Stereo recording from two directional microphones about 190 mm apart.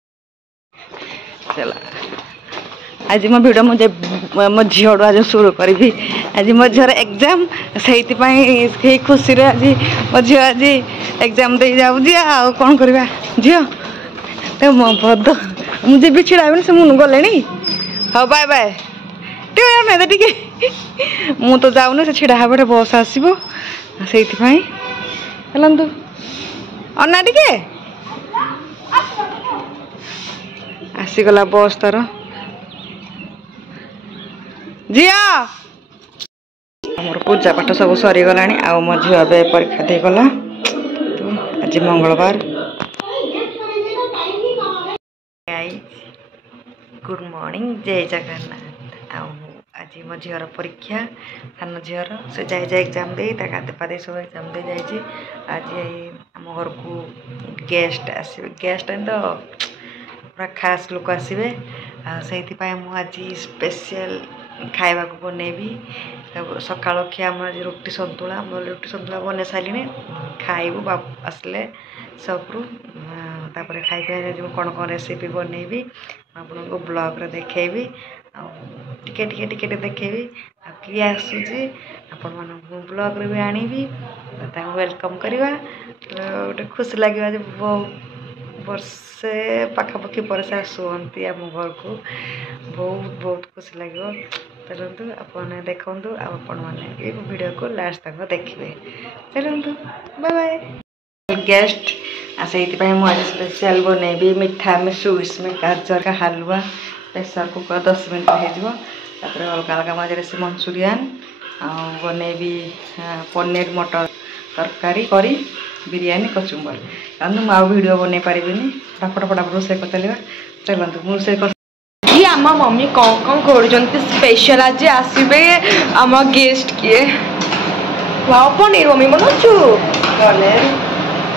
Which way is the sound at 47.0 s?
Centre (ahead or behind).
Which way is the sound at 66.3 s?
20° right (ahead or behind).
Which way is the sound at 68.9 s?
5° left (ahead or behind).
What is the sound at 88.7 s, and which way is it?
Speech, centre (ahead or behind).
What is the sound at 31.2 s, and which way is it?
Speech, 5° right (ahead or behind).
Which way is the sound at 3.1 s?
5° left (ahead or behind).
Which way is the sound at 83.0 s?
Centre (ahead or behind).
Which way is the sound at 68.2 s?
15° right (ahead or behind).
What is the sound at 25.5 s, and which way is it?
A woman's voice, 25° left (ahead or behind).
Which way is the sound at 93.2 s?
20° right (ahead or behind).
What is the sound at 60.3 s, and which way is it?
Speech, centre (ahead or behind).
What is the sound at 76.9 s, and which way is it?
A man's voice, centre (ahead or behind).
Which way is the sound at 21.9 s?
5° left (ahead or behind).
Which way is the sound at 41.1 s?
5° left (ahead or behind).